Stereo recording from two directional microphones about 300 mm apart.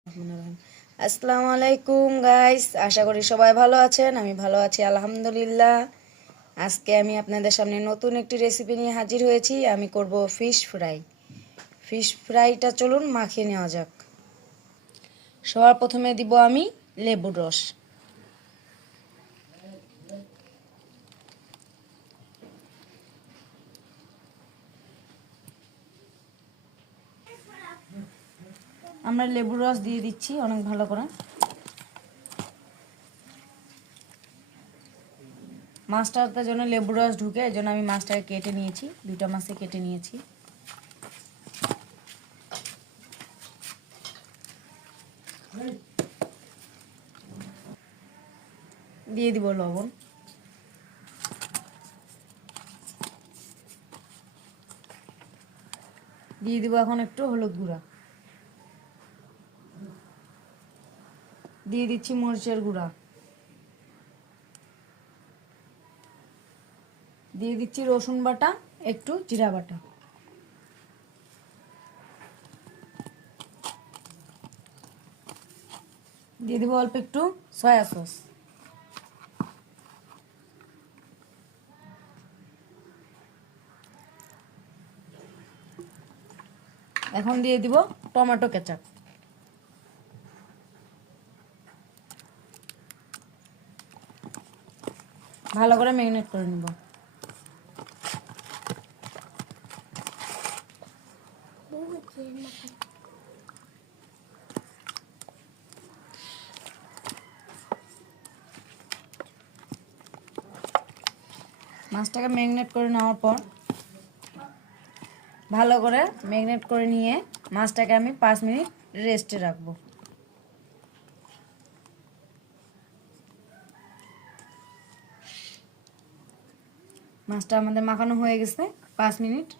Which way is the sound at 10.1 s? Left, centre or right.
Right.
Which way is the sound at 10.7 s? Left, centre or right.
Centre.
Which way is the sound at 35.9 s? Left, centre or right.
Centre.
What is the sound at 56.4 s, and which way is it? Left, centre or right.
Speech, centre.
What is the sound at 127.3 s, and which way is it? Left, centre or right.
Speech, right.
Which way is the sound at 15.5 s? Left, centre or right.
Centre.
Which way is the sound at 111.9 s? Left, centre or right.
Right.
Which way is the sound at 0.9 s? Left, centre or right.
Centre.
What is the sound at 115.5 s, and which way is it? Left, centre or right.
Speech, right.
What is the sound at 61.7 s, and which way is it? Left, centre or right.
Speech, centre.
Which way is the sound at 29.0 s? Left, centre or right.
Centre.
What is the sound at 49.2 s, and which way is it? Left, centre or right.
Speech, right.